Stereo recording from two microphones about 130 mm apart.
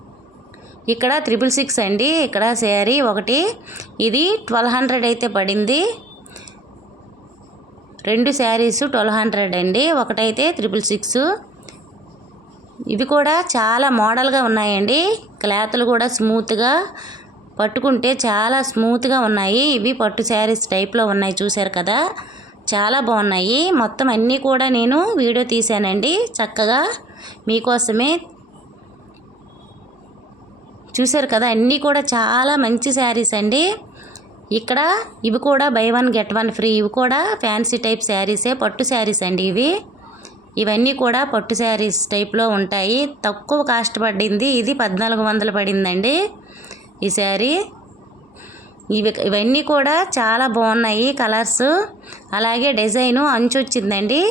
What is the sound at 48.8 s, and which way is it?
A woman's voice, 25° right (ahead or behind).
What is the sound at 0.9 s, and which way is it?
A woman's voice, 25° right (ahead or behind).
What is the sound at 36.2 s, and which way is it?
A woman's voice, 30° right (ahead or behind).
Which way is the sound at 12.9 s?
25° right (ahead or behind).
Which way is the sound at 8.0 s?
25° right (ahead or behind).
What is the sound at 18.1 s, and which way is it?
A woman's voice, 30° right (ahead or behind).